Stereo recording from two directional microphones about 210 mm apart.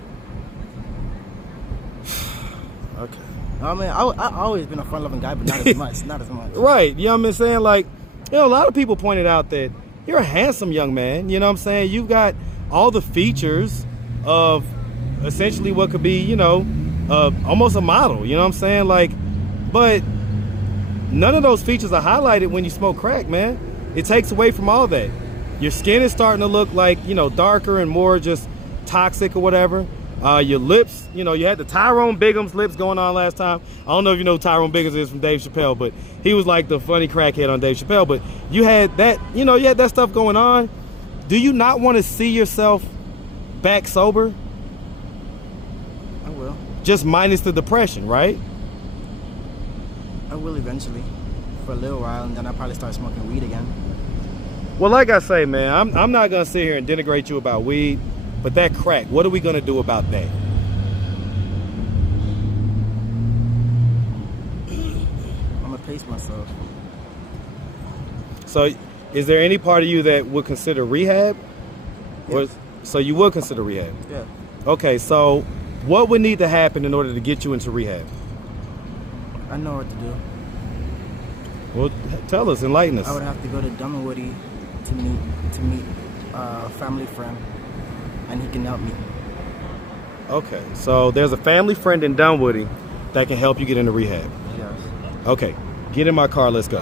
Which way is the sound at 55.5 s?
25° right (ahead or behind).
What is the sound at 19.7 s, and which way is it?
Speech, 35° right (ahead or behind).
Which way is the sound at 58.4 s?
30° right (ahead or behind).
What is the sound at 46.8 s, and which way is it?
Speech, 35° left (ahead or behind).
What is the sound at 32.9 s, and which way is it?
Speech, 30° left (ahead or behind).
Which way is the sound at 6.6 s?
30° right (ahead or behind).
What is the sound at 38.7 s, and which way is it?
Speech, 30° left (ahead or behind).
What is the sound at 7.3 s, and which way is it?
Speech, 25° right (ahead or behind).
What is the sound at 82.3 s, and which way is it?
Speech, 35° right (ahead or behind).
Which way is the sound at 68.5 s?
35° right (ahead or behind).